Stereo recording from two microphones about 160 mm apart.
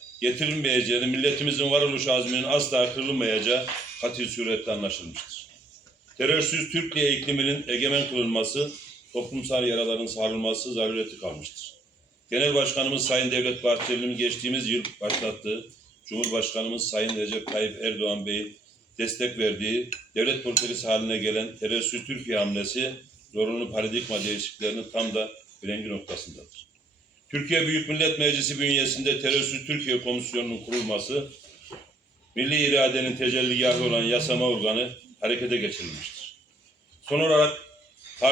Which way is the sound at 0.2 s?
Centre (ahead or behind).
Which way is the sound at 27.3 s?
Centre (ahead or behind).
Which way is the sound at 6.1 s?
Centre (ahead or behind).